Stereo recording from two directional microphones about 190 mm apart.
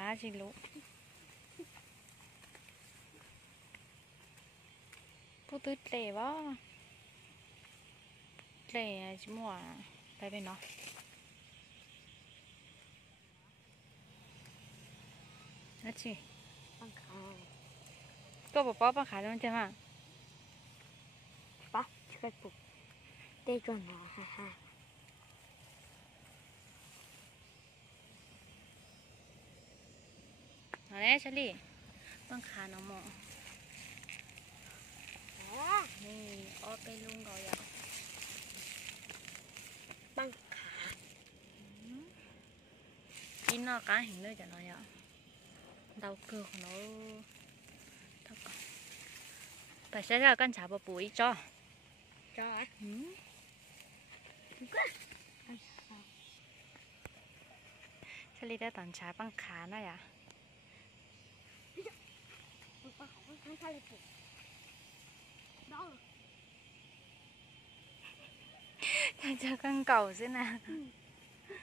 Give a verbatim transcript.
xin lỗi cô tôi lẻ quá lẻ chứ mua đây bên nó nó chị cô bảo bóp bằng khả luôn chứ mà bóp chơi bụng đây cho nó ha ha đấy Charlie bằng khả nó mỏนี่ออไปลุงก่อนอย่าบังขากินนอกการเห็นเลยจ้ะน้อยอ่ะเดาเกลือของnó thậtก่อนไปใช้แล้วกันฉาบปุ๋ยจ้อจ้อหืมชลิดได้ตอนช้าบังขาหน่อยอ่ะCho con cầu thế nào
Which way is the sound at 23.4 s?
20° left (ahead or behind).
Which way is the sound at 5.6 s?
20° left (ahead or behind).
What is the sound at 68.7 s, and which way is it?
Speech, centre (ahead or behind).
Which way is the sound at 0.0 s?
5° left (ahead or behind).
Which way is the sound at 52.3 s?
55° left (ahead or behind).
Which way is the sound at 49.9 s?
10° right (ahead or behind).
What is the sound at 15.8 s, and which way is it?
Speech, 10° left (ahead or behind).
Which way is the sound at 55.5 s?
45° left (ahead or behind).